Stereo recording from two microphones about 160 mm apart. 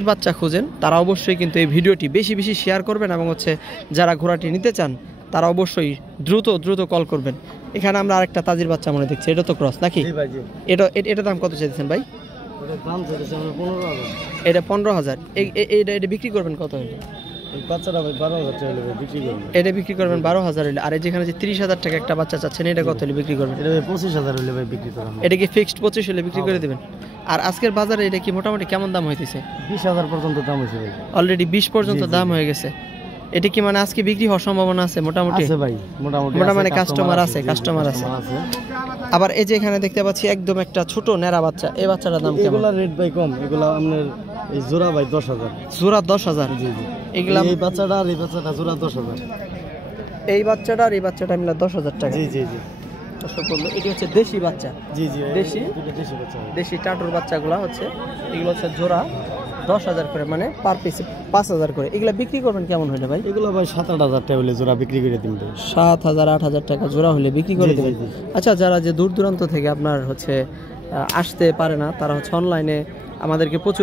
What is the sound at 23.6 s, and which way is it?
Speech, 15° right (ahead or behind).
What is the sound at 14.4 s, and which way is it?
Speech, 10° left (ahead or behind).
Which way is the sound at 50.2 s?
5° left (ahead or behind).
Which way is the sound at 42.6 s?
40° right (ahead or behind).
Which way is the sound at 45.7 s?
10° left (ahead or behind).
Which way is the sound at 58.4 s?
5° right (ahead or behind).